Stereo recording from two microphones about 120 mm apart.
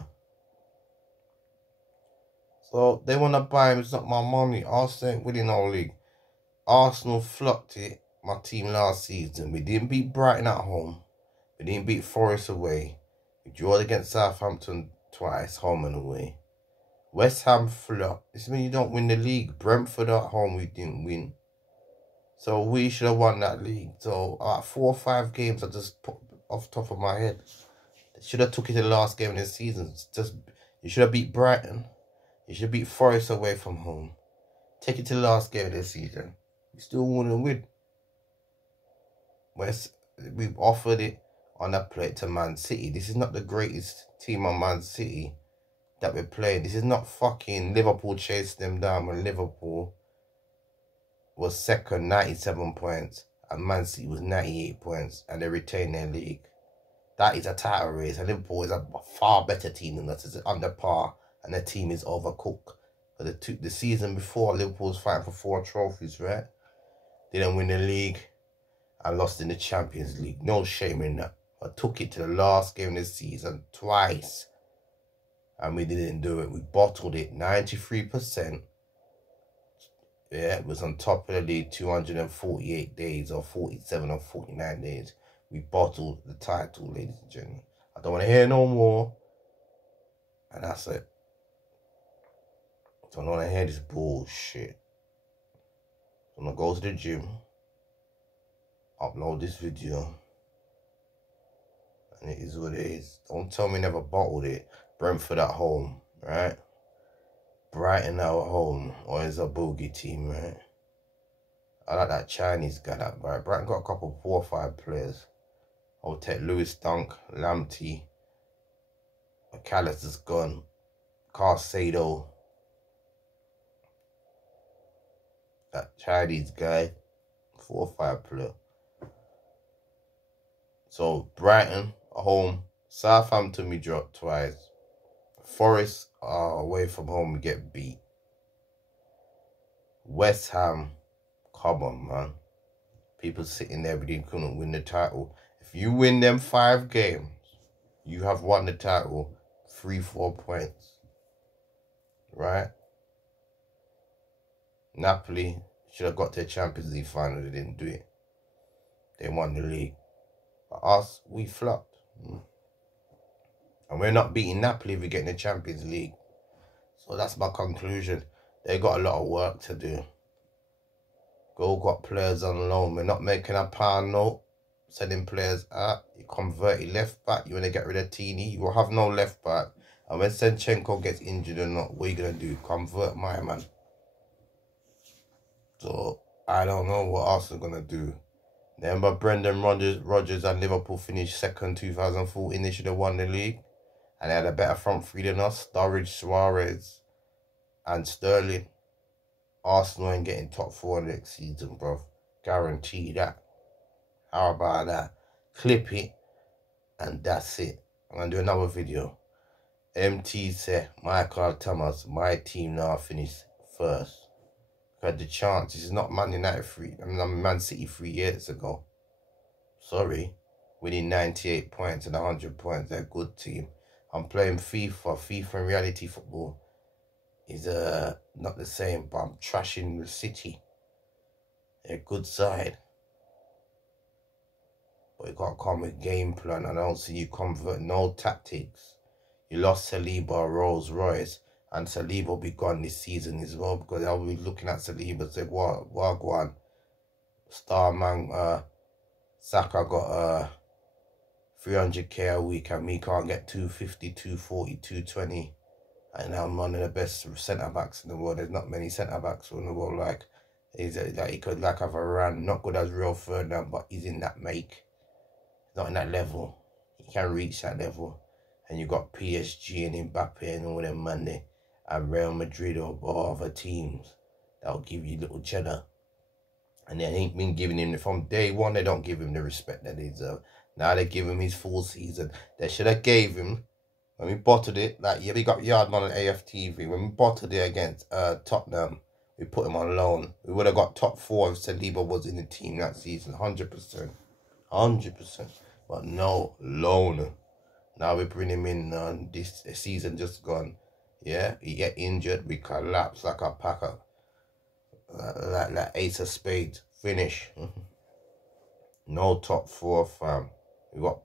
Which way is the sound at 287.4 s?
5° left (ahead or behind).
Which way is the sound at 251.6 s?
5° left (ahead or behind).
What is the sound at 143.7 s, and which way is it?
Speech, 5° left (ahead or behind).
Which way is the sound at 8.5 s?
5° left (ahead or behind).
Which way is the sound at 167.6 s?
5° left (ahead or behind).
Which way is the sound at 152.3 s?
5° left (ahead or behind).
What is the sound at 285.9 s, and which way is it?
Speech, 5° left (ahead or behind).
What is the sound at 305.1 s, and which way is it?
Speech, 5° left (ahead or behind).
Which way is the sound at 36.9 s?
Centre (ahead or behind).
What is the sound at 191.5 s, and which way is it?
Speech, 5° left (ahead or behind).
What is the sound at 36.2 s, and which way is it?
Speech, 15° right (ahead or behind).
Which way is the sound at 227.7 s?
5° right (ahead or behind).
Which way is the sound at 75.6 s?
Centre (ahead or behind).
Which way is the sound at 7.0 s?
5° left (ahead or behind).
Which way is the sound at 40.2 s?
Centre (ahead or behind).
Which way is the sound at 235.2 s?
5° left (ahead or behind).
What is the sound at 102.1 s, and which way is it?
Speech, 5° left (ahead or behind).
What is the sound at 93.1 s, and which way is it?
Speech, 5° left (ahead or behind).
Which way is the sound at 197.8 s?
5° left (ahead or behind).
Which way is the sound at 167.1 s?
Centre (ahead or behind).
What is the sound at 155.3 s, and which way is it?
Speech, 5° left (ahead or behind).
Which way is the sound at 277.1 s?
5° left (ahead or behind).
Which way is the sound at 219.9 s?
10° left (ahead or behind).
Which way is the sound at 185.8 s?
Centre (ahead or behind).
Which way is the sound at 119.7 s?
Centre (ahead or behind).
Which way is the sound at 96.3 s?
5° left (ahead or behind).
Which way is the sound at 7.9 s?
5° left (ahead or behind).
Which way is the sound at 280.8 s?
5° left (ahead or behind).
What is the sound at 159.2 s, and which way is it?
Speech, 5° left (ahead or behind).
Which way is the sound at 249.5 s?
Centre (ahead or behind).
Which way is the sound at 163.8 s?
5° left (ahead or behind).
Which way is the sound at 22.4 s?
5° left (ahead or behind).